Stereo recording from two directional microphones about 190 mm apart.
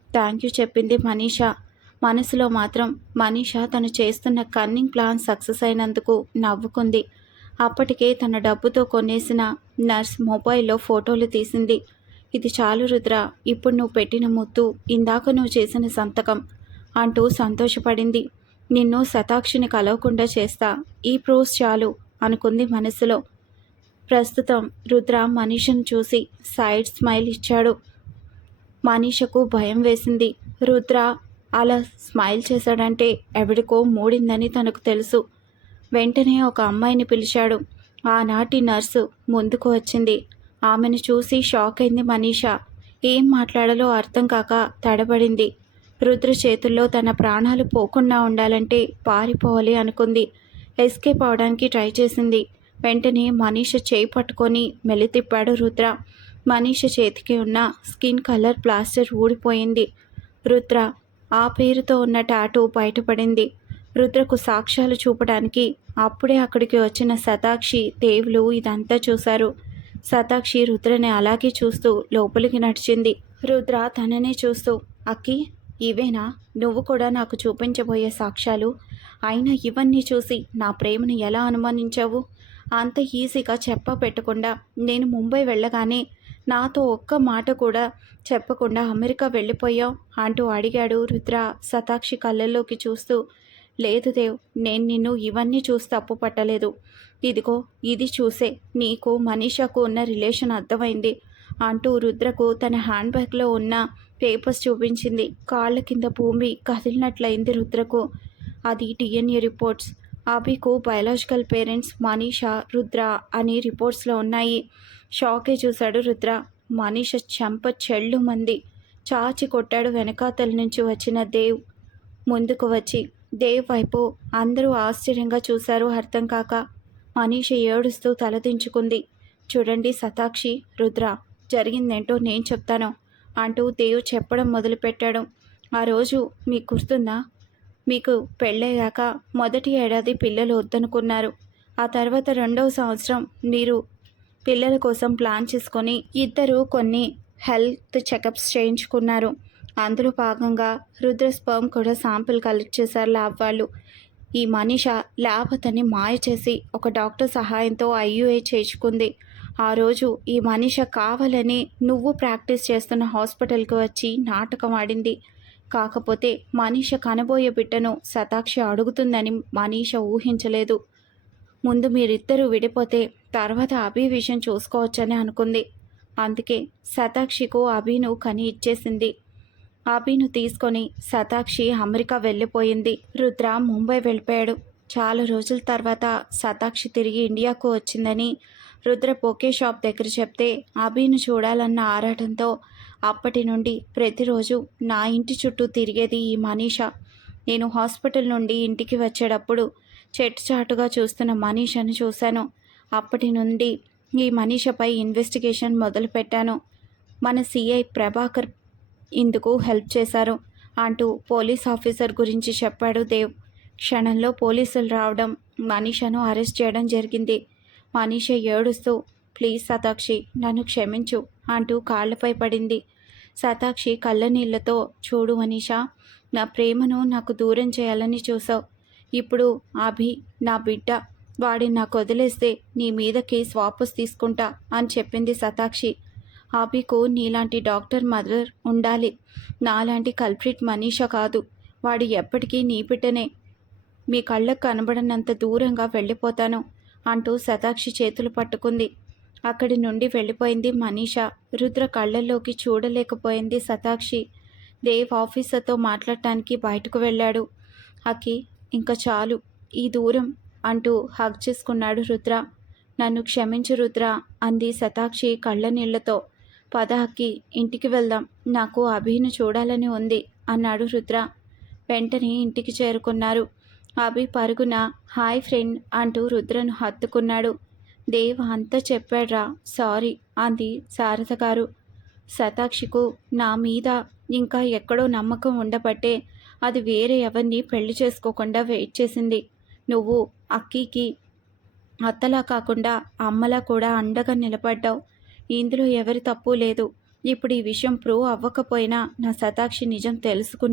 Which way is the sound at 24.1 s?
30° right (ahead or behind).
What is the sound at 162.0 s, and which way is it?
A woman's voice, 35° right (ahead or behind).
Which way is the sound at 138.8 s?
25° right (ahead or behind).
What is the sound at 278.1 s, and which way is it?
A woman's voice, 20° right (ahead or behind).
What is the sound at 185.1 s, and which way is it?
Speech, 25° right (ahead or behind).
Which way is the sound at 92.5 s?
25° right (ahead or behind).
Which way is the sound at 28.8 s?
25° right (ahead or behind).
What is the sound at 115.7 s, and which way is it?
Speech, 35° right (ahead or behind).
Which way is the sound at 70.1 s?
30° right (ahead or behind).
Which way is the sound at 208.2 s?
25° right (ahead or behind).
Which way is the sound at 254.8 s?
25° right (ahead or behind).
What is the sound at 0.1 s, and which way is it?
Speech, 25° right (ahead or behind).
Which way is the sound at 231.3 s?
25° right (ahead or behind).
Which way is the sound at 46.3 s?
30° right (ahead or behind).